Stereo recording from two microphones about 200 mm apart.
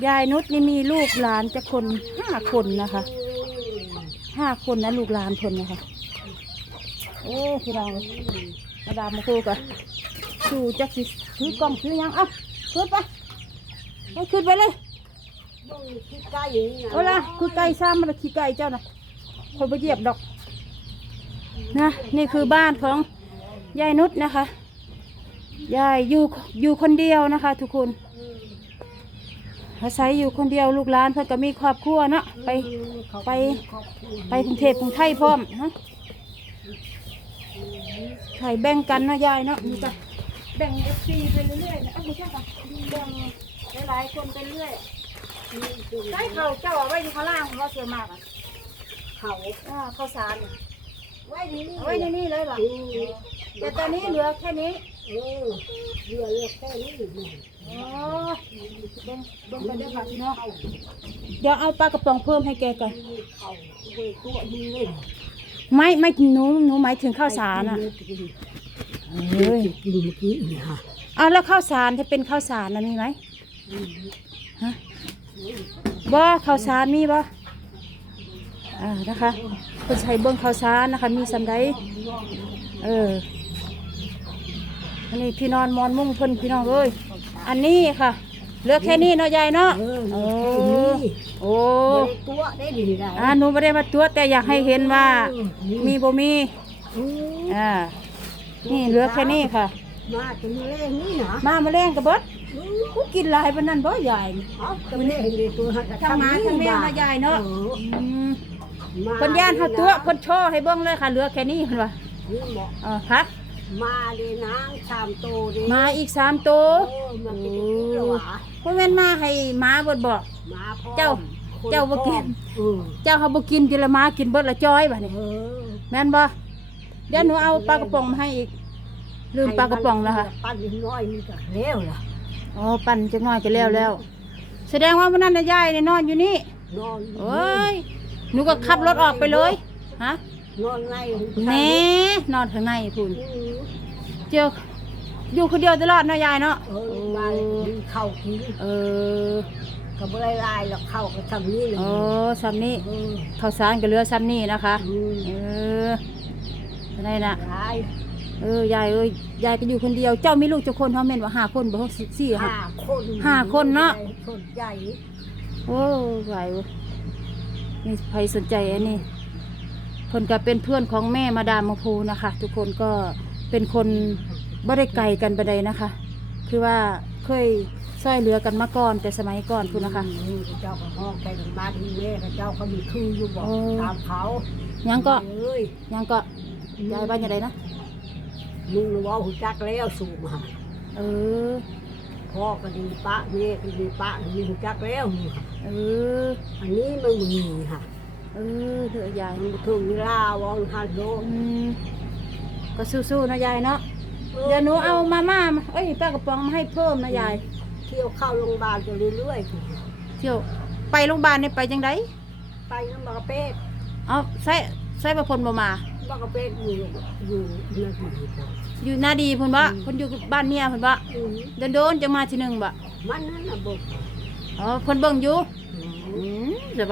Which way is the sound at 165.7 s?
10° right (ahead or behind).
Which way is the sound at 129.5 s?
10° right (ahead or behind).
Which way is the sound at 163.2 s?
10° right (ahead or behind).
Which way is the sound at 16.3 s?
10° right (ahead or behind).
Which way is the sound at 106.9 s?
40° right (ahead or behind).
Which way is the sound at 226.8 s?
10° left (ahead or behind).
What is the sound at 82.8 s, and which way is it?
A woman's voice, 10° right (ahead or behind).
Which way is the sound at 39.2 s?
20° right (ahead or behind).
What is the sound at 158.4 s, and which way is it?
Speech, 10° right (ahead or behind).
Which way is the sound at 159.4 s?
20° right (ahead or behind).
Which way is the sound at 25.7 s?
5° right (ahead or behind).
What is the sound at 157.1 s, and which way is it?
Speech, 5° right (ahead or behind).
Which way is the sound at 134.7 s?
5° left (ahead or behind).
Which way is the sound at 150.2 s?
Centre (ahead or behind).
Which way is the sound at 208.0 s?
15° left (ahead or behind).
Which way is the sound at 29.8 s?
10° right (ahead or behind).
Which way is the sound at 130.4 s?
5° left (ahead or behind).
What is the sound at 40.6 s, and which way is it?
Speech, 50° right (ahead or behind).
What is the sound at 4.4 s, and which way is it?
Speech, 15° right (ahead or behind).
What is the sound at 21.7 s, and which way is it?
Speech, 5° right (ahead or behind).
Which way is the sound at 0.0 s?
10° right (ahead or behind).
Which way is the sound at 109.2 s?
10° right (ahead or behind).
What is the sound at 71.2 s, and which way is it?
Speech, centre (ahead or behind).